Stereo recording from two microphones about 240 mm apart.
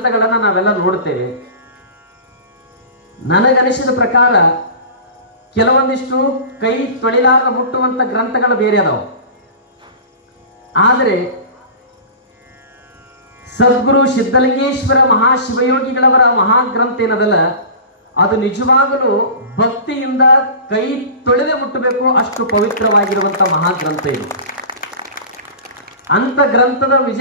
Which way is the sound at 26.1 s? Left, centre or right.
Left.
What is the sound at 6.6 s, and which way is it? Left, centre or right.
Speech, left.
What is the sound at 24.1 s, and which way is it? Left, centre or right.
Speech, centre.